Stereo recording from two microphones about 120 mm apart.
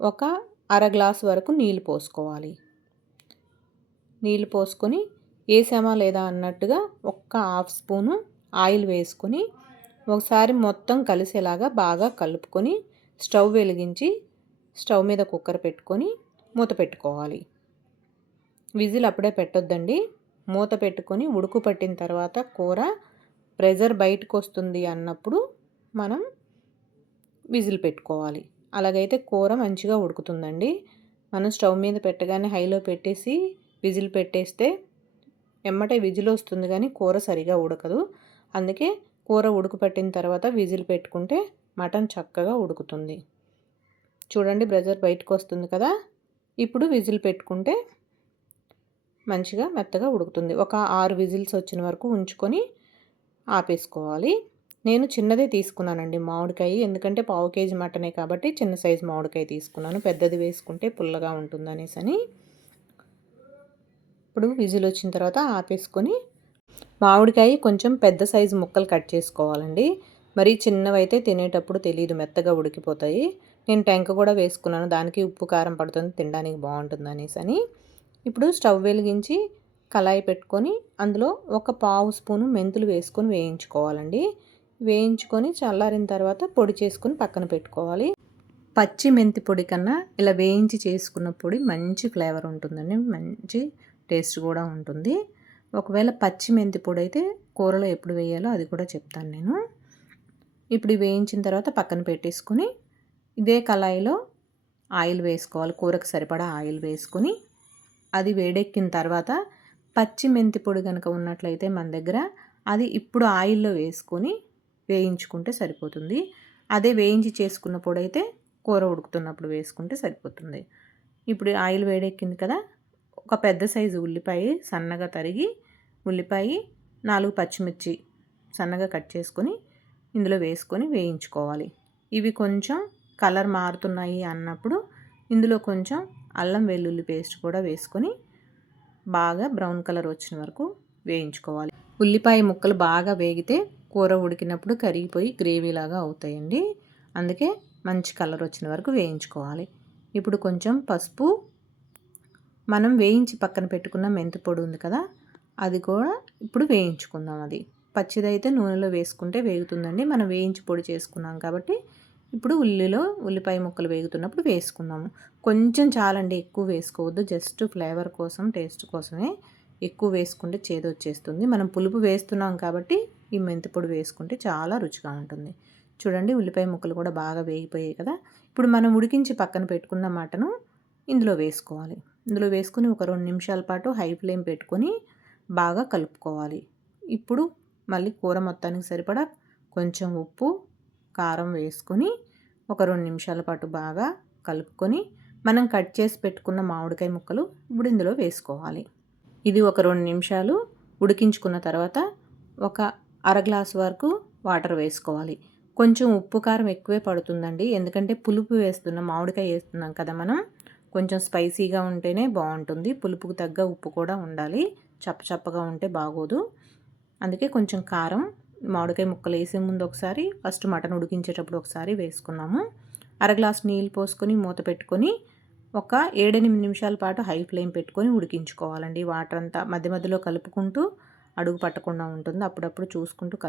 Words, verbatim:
ఒక అర గ్లాస్ వరకు నీళ్ళు పోసుకోవాలి. నీళ్ళు పోసుకొని వేసామా లేదా అన్నట్టుగా ఒక్క హాఫ్ స్పూను ఆయిల్ వేసుకొని ఒకసారి మొత్తం కలిసేలాగా బాగా కలుపుకొని స్టవ్ వెలిగించి స్టవ్ మీద కుక్కర్ పెట్టుకొని మూత పెట్టుకోవాలి. విజిల్ అప్పుడే పెట్టొద్దండి. మూత పెట్టుకొని ఉడుకు పట్టిన తర్వాత కూర ప్రెజర్ బయటకు వస్తుంది అన్నప్పుడు మనం విజిల్ పెట్టుకోవాలి. అలాగైతే కూర మంచిగా ఉడుకుతుందండి. మనం స్టవ్ మీద పెట్టగానే హైలో పెట్టేసి విజిల్ పెట్టేస్తే ఎమ్మటే విజిల్ వస్తుంది కానీ కూర సరిగా ఉడకదు. అందుకే కూర ఉడుకు పట్టిన తర్వాత విజిల్ పెట్టుకుంటే మటన్ చక్కగా ఉడుకుతుంది. చూడండి ప్రెజర్ బయటకు వస్తుంది కదా. ఇప్పుడు విజిల్ పెట్టుకుంటే మంచిగా మెత్తగా ఉడుకుతుంది. ఒక ఆరు విజిల్స్ వచ్చిన వరకు ఉంచుకొని ఆపేసుకోవాలి. నేను చిన్నదే తీసుకున్నానండి మామిడికాయ, ఎందుకంటే పావు కేజీ మటనే కాబట్టి చిన్న సైజు మామిడికాయ తీసుకున్నాను. పెద్దది వేసుకుంటే పుల్లగా ఉంటుందనేసి అని. ఇప్పుడు విజిల్ వచ్చిన తర్వాత ఆపేసుకొని మామిడికాయ కొంచెం పెద్ద సైజు ముక్కలు కట్ చేసుకోవాలండి. మరీ చిన్నవైతే తినేటప్పుడు తెలియదు, మెత్తగా ఉడికిపోతాయి. నేను టెంక కూడా వేసుకున్నాను, దానికి ఉప్పు కారం పడుతుంది, తినడానికి బాగుంటుంది అనేసి అని. ఇప్పుడు స్టవ్ వెలిగించి కళాయి పెట్టుకొని అందులో ఒక పావు స్పూను మెంతులు వేసుకొని వేయించుకోవాలండి. వేయించుకొని చల్లారిన తర్వాత పొడి చేసుకొని పక్కన పెట్టుకోవాలి. పచ్చి మెంతి పొడి కన్నా ఇలా వేయించి చేసుకున్న పొడి మంచి ఫ్లేవర్ ఉంటుందండి, మంచి టేస్ట్ కూడా ఉంటుంది. ఒకవేళ పచ్చి మెంతి పొడి అయితే కూరలో ఎప్పుడు వేయాలో అది కూడా చెప్తాను నేను. ఇప్పుడు వేయించిన తర్వాత పక్కన పెట్టేసుకొని ఇదే కళాయిలో ఆయిల్ వేసుకోవాలి. కూరకు సరిపడా ఆయిల్ వేసుకొని అది వేడెక్కిన తర్వాత పచ్చి మెంతి పొడి కనుక ఉన్నట్లయితే మన దగ్గర అది ఇప్పుడు ఆయిల్లో వేసుకొని వేయించుకుంటే సరిపోతుంది. అదే వేయించి చేసుకున్న పొడి అయితే కూర ఉడుకుతున్నప్పుడు వేసుకుంటే సరిపోతుంది. ఇప్పుడు ఆయిల్ వేడెక్కింది కదా, ఒక పెద్ద సైజు ఉల్లిపాయ సన్నగా తరిగి ఉల్లిపాయ నాలుగు పచ్చిమిర్చి సన్నగా కట్ చేసుకొని ఇందులో వేసుకొని వేయించుకోవాలి. ఇవి కొంచెం కలర్ మారుతున్నాయి అన్నప్పుడు ఇందులో కొంచెం అల్లం వెల్లుల్లి పేస్ట్ కూడా వేసుకొని బాగా బ్రౌన్ కలర్ వచ్చిన వరకు వేయించుకోవాలి. ఉల్లిపాయ ముక్కలు బాగా వేగితే కూర ఉడికినప్పుడు కరిగిపోయి గ్రేవీలాగా అవుతాయండి. అందుకే మంచి కలర్ వచ్చిన వరకు వేయించుకోవాలి. ఇప్పుడు కొంచెం పసుపు, మనం వేయించి పక్కన పెట్టుకున్న మెంతి పొడి ఉంది కదా అది కూడా ఇప్పుడు వేయించుకుందాం. అది పచ్చిదైతే నూనెలో వేసుకుంటే వేగుతుందండి. మనం వేయించి పొడి చేసుకున్నాం కాబట్టి ఇప్పుడు ఉల్లిలో ఉల్లిపాయ ముక్కలు వేగుతున్నప్పుడు వేసుకుందాము. కొంచెం చాలండి, ఎక్కువ వేసుకోవద్దు. జస్ట్ ఫ్లేవర్ కోసం, టేస్ట్ కోసమే. ఎక్కువ వేసుకుంటే చేదు వచ్చేస్తుంది. మనం పులుపు వేస్తున్నాం కాబట్టి ఈ మెంతి పొడి వేసుకుంటే చాలా రుచిగా ఉంటుంది. చూడండి ఉల్లిపాయ ముక్కలు కూడా బాగా వేగిపోయాయి కదా. ఇప్పుడు మనం ఉడికించి పక్కన పెట్టుకున్న మటను ఇందులో వేసుకోవాలి. ఇందులో వేసుకొని ఒక రెండు నిమిషాల పాటు హై ఫ్లేమ్ పెట్టుకొని బాగా కలుపుకోవాలి. ఇప్పుడు మళ్ళీ కూర మొత్తానికి సరిపడా కొంచెం ఉప్పు కారం వేసుకొని ఒక రెండు నిమిషాల పాటు బాగా కలుపుకొని మనం కట్ చేసి పెట్టుకున్న మామిడికాయ ముక్కలు ఇప్పుడు ఇందులో వేసుకోవాలి. ఇది ఒక రెండు నిమిషాలు ఉడికించుకున్న తర్వాత ఒక అర గ్లాసు వరకు వాటర్ వేసుకోవాలి. కొంచెం ఉప్పు కారం ఎక్కువే పడుతుందండి, ఎందుకంటే పులుపు వేస్తున్నాం, మామిడికాయ వేస్తున్నాం కదా మనం. కొంచెం స్పైసీగా ఉంటేనే బాగుంటుంది. పులుపుకు తగ్గ ఉప్పు కూడా ఉండాలి, చప్ప చప్పగా ఉంటే బాగోదు. అందుకే కొంచెం కారం మామిడికాయ ముక్కలు వేసే ముందు ఒకసారి, ఫస్ట్ మటన్ ఉడికించేటప్పుడు ఒకసారి వేసుకున్నాము. అర గ్లాస్ నీళ్ళు పోసుకొని మూత పెట్టుకొని ఒక ఏడెనిమిది నిమిషాల పాటు హై ఫ్లేమ్ పెట్టుకొని ఉడికించుకోవాలండి. వాటర్ అంతా మధ్య మధ్యలో కలుపుకుంటూ అడుగు పట్టకుండా ఉంటుంది. అప్పుడప్పుడు చూసుకుంటూ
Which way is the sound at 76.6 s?
35° right (ahead or behind).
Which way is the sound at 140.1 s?
20° right (ahead or behind).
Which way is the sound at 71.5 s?
30° right (ahead or behind).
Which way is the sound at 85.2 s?
30° right (ahead or behind).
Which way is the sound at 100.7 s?
30° right (ahead or behind).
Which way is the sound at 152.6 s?
25° right (ahead or behind).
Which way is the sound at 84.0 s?
15° left (ahead or behind).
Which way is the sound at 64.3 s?
40° right (ahead or behind).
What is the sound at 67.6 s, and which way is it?
Speech, 30° right (ahead or behind).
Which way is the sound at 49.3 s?
40° right (ahead or behind).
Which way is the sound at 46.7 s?
40° right (ahead or behind).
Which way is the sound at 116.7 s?
25° right (ahead or behind).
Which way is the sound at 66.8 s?
35° right (ahead or behind).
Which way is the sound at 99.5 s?
15° right (ahead or behind).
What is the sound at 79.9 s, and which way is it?
A woman's voice, 35° right (ahead or behind).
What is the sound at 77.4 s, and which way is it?
Speech, 10° left (ahead or behind).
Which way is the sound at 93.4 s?
25° right (ahead or behind).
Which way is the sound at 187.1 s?
25° right (ahead or behind).